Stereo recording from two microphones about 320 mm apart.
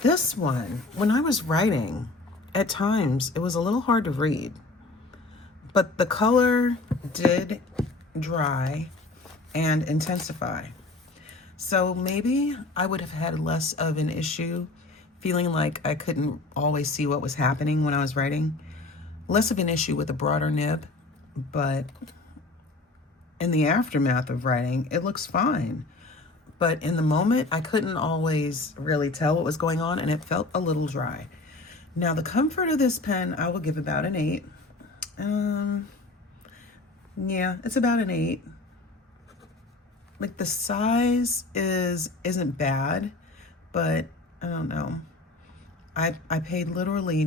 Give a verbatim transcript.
This one, when I was writing, at times it was a little hard to read, but the color did dry and intensify. So maybe I would have had less of an issue feeling like I couldn't always see what was happening when I was writing. Less of an issue with a broader nib, but in the aftermath of writing, it looks fine. But in the moment, I couldn't always really tell what was going on, and it felt a little dry. Now, the comfort of this pen, I will give about an eight. Um, yeah, it's about an eight. Like, the size is, isn't bad, but I don't know. I, I paid literally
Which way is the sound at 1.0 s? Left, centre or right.
Centre.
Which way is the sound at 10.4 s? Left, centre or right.
Centre.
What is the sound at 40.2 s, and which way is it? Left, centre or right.
Speech, centre.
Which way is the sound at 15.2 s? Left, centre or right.
Centre.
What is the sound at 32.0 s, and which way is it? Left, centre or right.
Speech, left.